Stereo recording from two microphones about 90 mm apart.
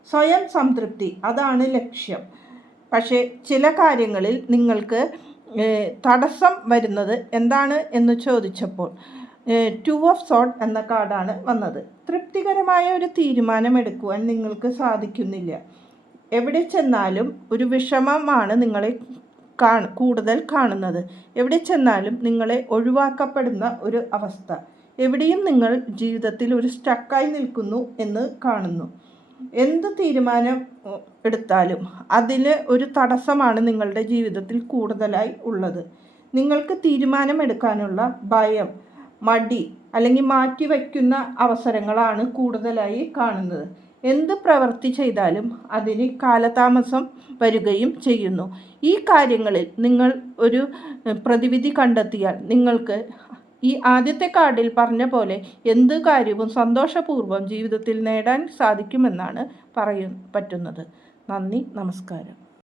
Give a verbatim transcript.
സ്വയം സംതൃപ്തി, അതാണ് ലക്ഷ്യം. പക്ഷേ ചില കാര്യങ്ങളിൽ നിങ്ങൾക്ക് തടസ്സം വരുന്നത് എന്താണ് എന്ന് ചോദിച്ചപ്പോൾ ടു ഓഫ് സോർഡ് എന്ന കാർഡാണ് വന്നത്. തൃപ്തികരമായ ഒരു തീരുമാനമെടുക്കുവാൻ നിങ്ങൾക്ക് സാധിക്കുന്നില്ല. എവിടെ ചെന്നാലും ഒരു വിഷമമാണ് നിങ്ങളെ കാ കൂടുതൽ കാണുന്നത്. എവിടെ ചെന്നാലും നിങ്ങളെ ഒഴിവാക്കപ്പെടുന്ന ഒരു അവസ്ഥ. എവിടെയും നിങ്ങൾ ജീവിതത്തിൽ ഒരു സ്റ്റക്കായി നിൽക്കുന്നു എന്ന് കാണുന്നു. എന്ത് തീരുമാനം എടുത്താലും അതിൽ ഒരു തടസ്സമാണ് നിങ്ങളുടെ ജീവിതത്തിൽ കൂടുതലായി ഉള്ളത്. നിങ്ങൾക്ക് തീരുമാനമെടുക്കാനുള്ള ഭയം, മടി അല്ലെങ്കിൽ മാറ്റിവെക്കുന്ന അവസരങ്ങളാണ് കൂടുതലായി കാണുന്നത്. എന്ത് പ്രവൃത്തി ചെയ്താലും അതിന് കാലതാമസം വരികയും ചെയ്യുന്നു. ഈ കാര്യങ്ങളിൽ നിങ്ങൾ ഒരു പ്രതിവിധി കണ്ടെത്തിയാൽ നിങ്ങൾക്ക് ഈ ആദ്യത്തെ കാർഡിൽ പറഞ്ഞ പോലെ എന്ത് കാര്യവും സന്തോഷപൂർവ്വം ജീവിതത്തിൽ നേടാൻ സാധിക്കുമെന്നാണ് പറയാൻ പറ്റുന്നത്. നന്ദി, നമസ്കാരം.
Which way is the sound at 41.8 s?
15° right (ahead or behind).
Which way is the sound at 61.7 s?
35° right (ahead or behind).